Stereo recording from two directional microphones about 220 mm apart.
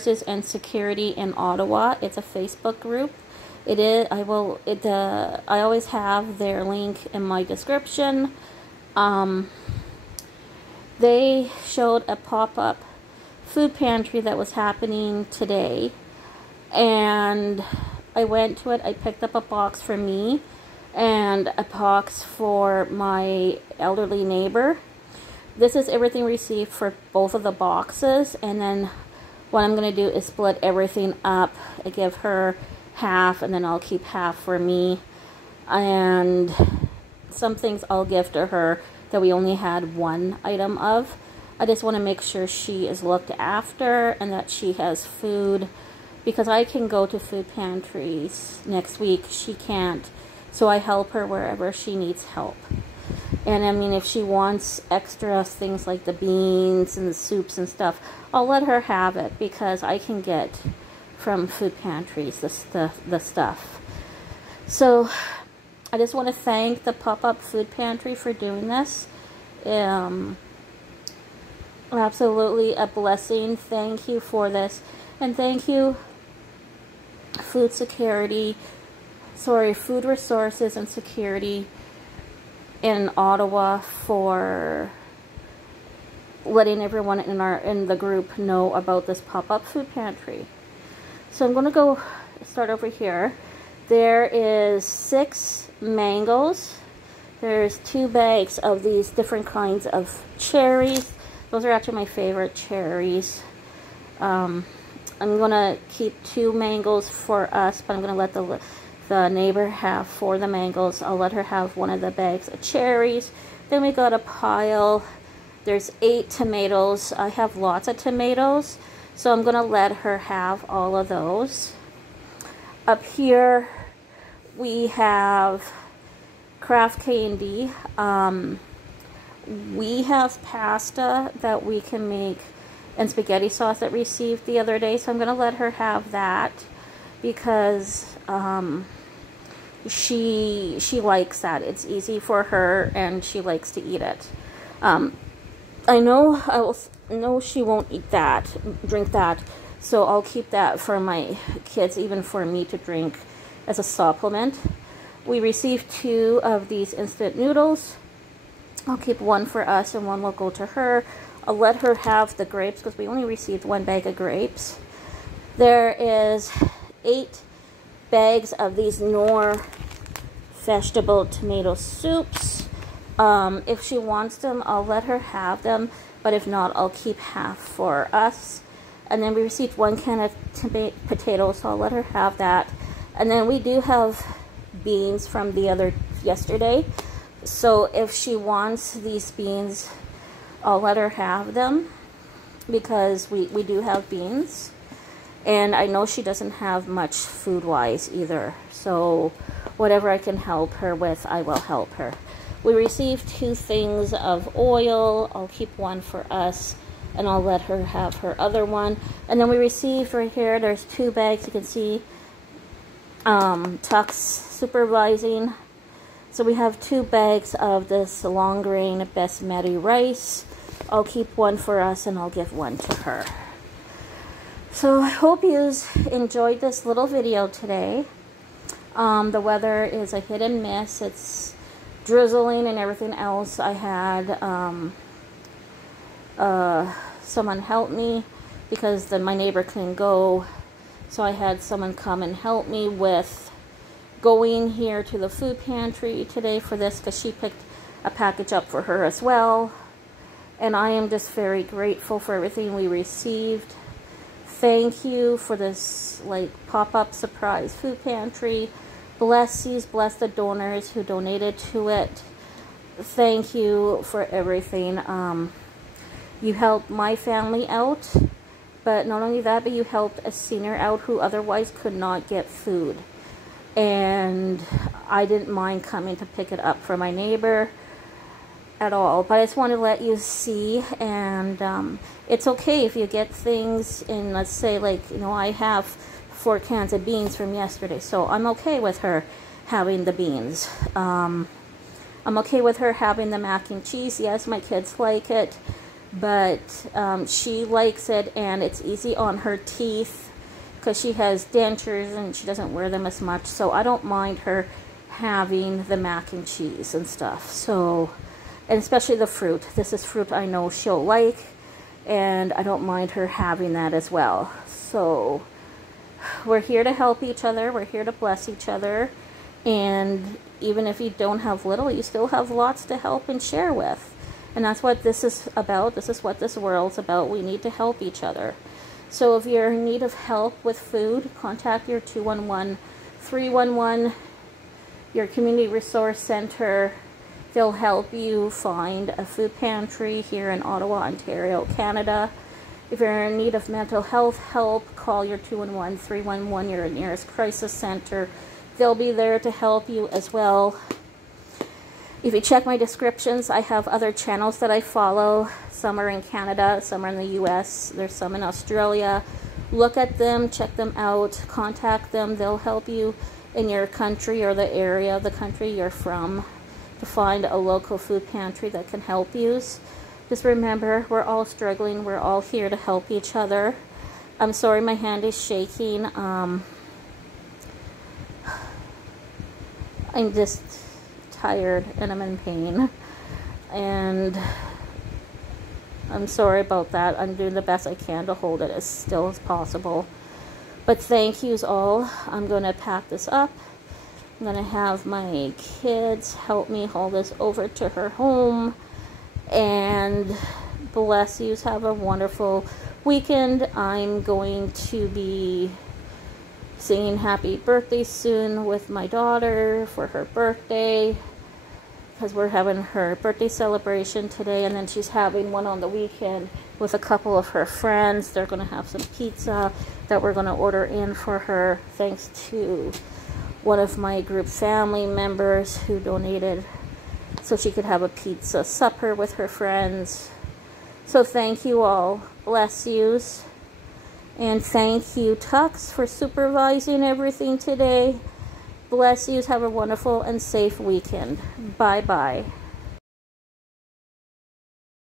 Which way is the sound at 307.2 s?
15° right (ahead or behind).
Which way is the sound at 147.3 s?
5° left (ahead or behind).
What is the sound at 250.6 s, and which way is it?
A woman's voice, 10° right (ahead or behind).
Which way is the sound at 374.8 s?
15° right (ahead or behind).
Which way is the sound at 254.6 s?
15° right (ahead or behind).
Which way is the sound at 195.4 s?
10° right (ahead or behind).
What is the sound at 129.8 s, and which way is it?
A woman's voice, 20° right (ahead or behind).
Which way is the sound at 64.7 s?
5° right (ahead or behind).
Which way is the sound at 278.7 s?
10° right (ahead or behind).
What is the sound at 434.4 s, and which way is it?
A woman's voice, 15° right (ahead or behind).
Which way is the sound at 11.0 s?
5° right (ahead or behind).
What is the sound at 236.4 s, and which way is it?
A woman's voice, 10° right (ahead or behind).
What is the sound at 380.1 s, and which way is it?
A woman's voice, 15° right (ahead or behind).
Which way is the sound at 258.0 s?
15° right (ahead or behind).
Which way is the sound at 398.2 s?
20° right (ahead or behind).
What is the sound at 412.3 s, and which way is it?
A woman's voice, 15° right (ahead or behind).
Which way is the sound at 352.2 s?
15° right (ahead or behind).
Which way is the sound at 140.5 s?
5° right (ahead or behind).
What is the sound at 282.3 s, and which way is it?
A woman's voice, 15° right (ahead or behind).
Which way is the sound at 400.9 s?
15° right (ahead or behind).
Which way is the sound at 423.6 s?
15° right (ahead or behind).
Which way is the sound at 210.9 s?
10° right (ahead or behind).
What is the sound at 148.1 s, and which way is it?
A woman's voice, 5° right (ahead or behind).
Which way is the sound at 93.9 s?
5° right (ahead or behind).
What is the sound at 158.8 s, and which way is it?
A woman's voice, 10° right (ahead or behind).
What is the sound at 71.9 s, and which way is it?
Speech, 10° right (ahead or behind).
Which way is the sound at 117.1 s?
Centre (ahead or behind).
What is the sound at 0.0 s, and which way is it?
A woman's voice, centre (ahead or behind).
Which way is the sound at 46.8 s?
5° right (ahead or behind).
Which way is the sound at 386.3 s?
15° right (ahead or behind).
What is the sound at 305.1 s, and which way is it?
A woman's voice, 10° right (ahead or behind).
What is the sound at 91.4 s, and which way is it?
Speech, 5° right (ahead or behind).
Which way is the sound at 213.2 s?
10° right (ahead or behind).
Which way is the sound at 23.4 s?
10° right (ahead or behind).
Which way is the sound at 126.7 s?
10° right (ahead or behind).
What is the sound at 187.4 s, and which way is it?
A woman's voice, 15° right (ahead or behind).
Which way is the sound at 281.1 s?
10° right (ahead or behind).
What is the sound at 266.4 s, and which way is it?
A woman's voice, 10° right (ahead or behind).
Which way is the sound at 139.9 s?
5° right (ahead or behind).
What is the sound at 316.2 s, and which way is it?
A woman's voice, 5° right (ahead or behind).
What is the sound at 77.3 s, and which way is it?
Speech, 10° right (ahead or behind).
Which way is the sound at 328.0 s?
20° right (ahead or behind).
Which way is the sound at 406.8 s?
15° right (ahead or behind).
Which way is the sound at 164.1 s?
15° right (ahead or behind).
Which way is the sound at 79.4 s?
10° right (ahead or behind).